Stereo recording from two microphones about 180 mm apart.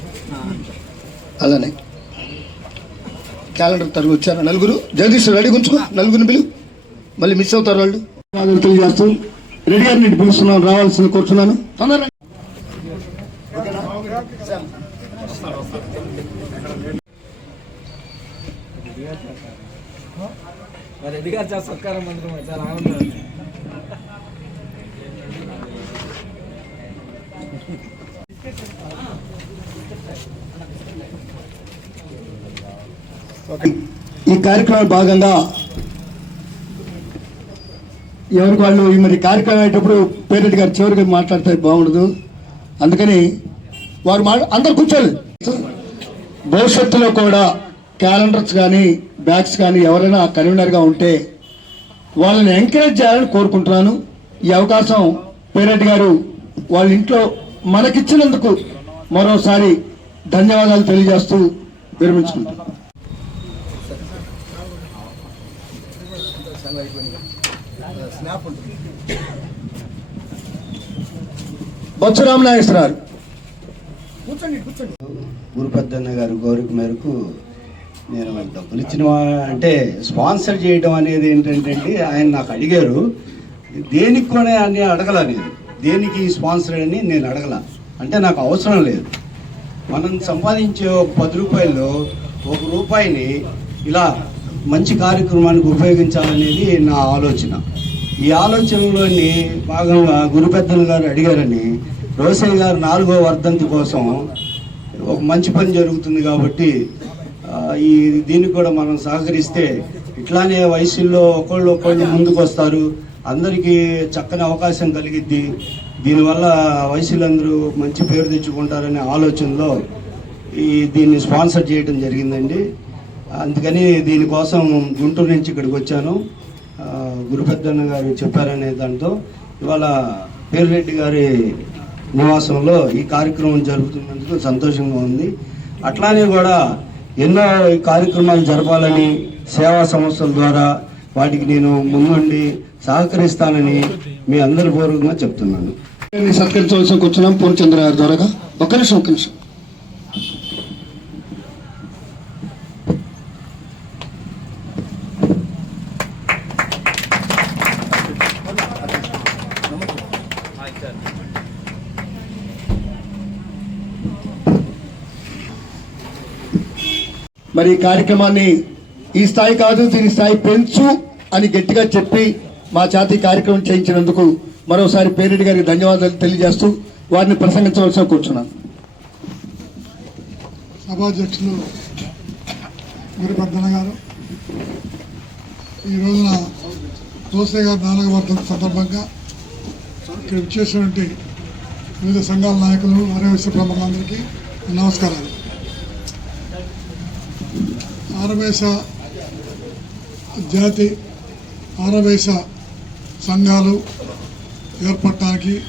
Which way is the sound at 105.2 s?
20° left (ahead or behind).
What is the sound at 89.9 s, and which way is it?
A man's voice, 20° left (ahead or behind).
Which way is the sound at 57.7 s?
35° left (ahead or behind).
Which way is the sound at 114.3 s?
15° left (ahead or behind).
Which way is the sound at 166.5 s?
30° left (ahead or behind).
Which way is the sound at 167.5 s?
35° left (ahead or behind).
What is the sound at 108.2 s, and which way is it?
A man's voice, 20° left (ahead or behind).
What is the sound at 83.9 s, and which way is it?
A man's voice, 20° left (ahead or behind).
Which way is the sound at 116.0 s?
20° left (ahead or behind).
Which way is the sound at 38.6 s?
30° left (ahead or behind).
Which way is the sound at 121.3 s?
20° left (ahead or behind).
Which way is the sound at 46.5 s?
25° left (ahead or behind).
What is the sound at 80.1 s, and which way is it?
A man's voice, 25° left (ahead or behind).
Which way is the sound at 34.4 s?
30° left (ahead or behind).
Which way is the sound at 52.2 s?
35° left (ahead or behind).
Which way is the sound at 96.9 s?
20° left (ahead or behind).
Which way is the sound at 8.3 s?
40° left (ahead or behind).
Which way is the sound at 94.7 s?
20° left (ahead or behind).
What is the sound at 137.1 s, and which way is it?
A man's voice, 20° left (ahead or behind).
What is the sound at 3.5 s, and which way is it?
Speech, 20° left (ahead or behind).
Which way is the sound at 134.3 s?
20° left (ahead or behind).